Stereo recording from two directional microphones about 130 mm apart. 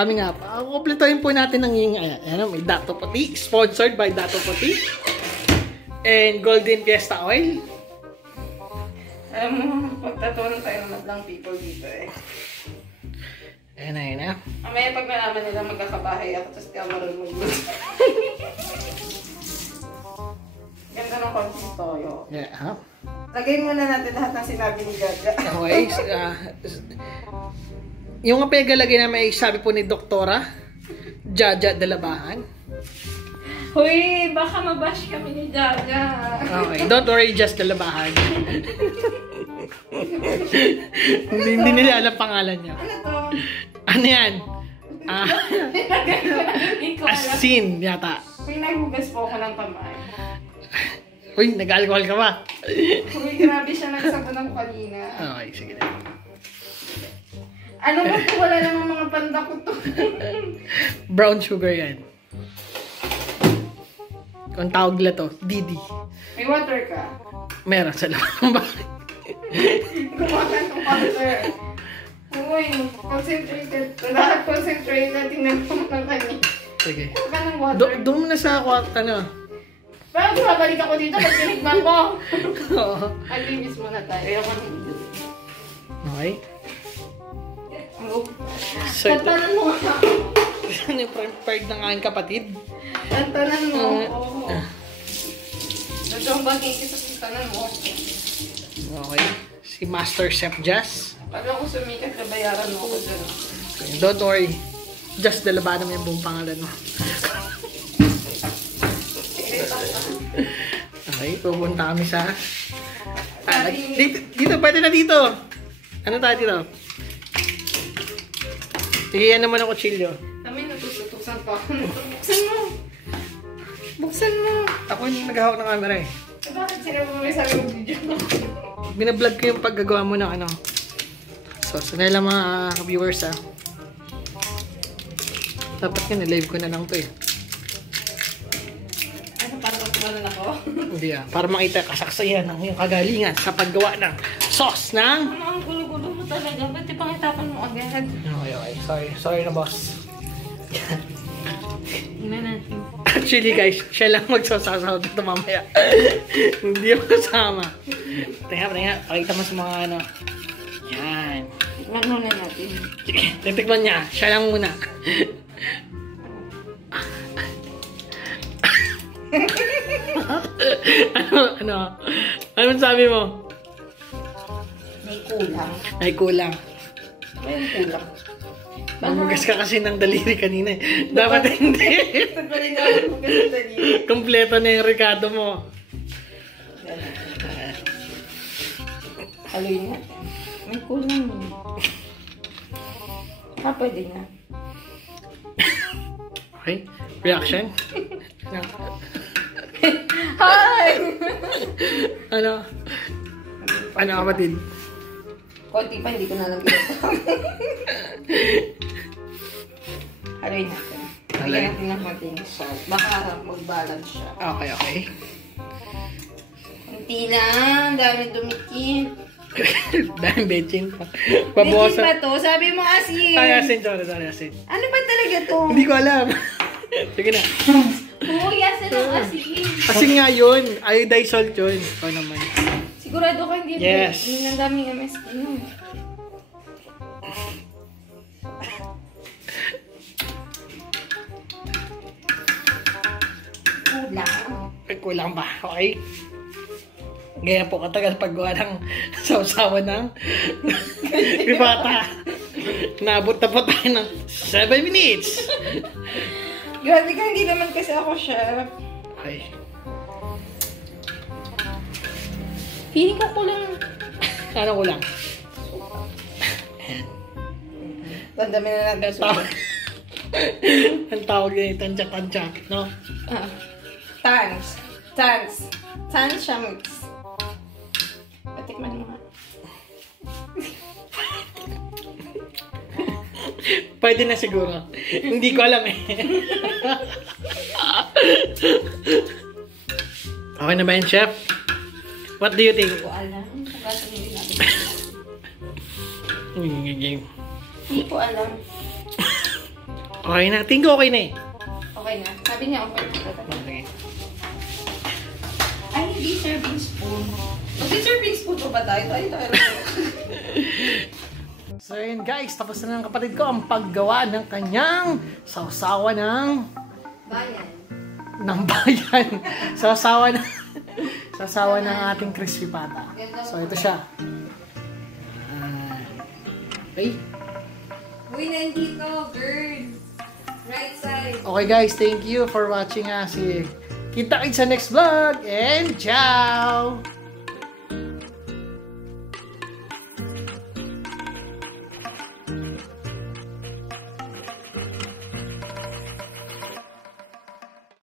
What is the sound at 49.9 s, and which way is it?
Music, 5° left (ahead or behind).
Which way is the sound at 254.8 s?
Centre (ahead or behind).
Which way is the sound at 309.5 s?
5° left (ahead or behind).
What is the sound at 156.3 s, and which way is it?
Speech, 10° left (ahead or behind).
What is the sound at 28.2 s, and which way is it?
Speech, 5° right (ahead or behind).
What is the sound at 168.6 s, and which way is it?
Music, 5° left (ahead or behind).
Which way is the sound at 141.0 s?
15° left (ahead or behind).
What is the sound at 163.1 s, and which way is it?
Speech, 5° left (ahead or behind).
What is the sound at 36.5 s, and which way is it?
Speech, 5° left (ahead or behind).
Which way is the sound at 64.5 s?
25° left (ahead or behind).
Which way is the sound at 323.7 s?
30° left (ahead or behind).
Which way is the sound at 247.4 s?
5° left (ahead or behind).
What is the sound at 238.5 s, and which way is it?
Music, 10° left (ahead or behind).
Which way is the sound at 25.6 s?
10° right (ahead or behind).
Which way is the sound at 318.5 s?
5° left (ahead or behind).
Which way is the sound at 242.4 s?
40° right (ahead or behind).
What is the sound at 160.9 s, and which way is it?
Speech, 5° left (ahead or behind).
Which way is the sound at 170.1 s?
10° left (ahead or behind).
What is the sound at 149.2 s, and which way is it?
Speech, 15° left (ahead or behind).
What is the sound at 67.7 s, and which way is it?
Speech, 25° left (ahead or behind).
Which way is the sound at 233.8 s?
5° left (ahead or behind).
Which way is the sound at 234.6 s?
Centre (ahead or behind).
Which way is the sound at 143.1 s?
15° left (ahead or behind).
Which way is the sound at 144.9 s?
20° left (ahead or behind).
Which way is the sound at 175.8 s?
5° left (ahead or behind).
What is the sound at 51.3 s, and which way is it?
Speech, 5° left (ahead or behind).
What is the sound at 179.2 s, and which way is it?
Speech, centre (ahead or behind).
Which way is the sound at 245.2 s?
10° left (ahead or behind).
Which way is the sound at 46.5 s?
10° left (ahead or behind).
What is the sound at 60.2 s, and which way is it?
Speech, 25° left (ahead or behind).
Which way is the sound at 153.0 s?
10° left (ahead or behind).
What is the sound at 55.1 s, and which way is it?
Speech, 10° left (ahead or behind).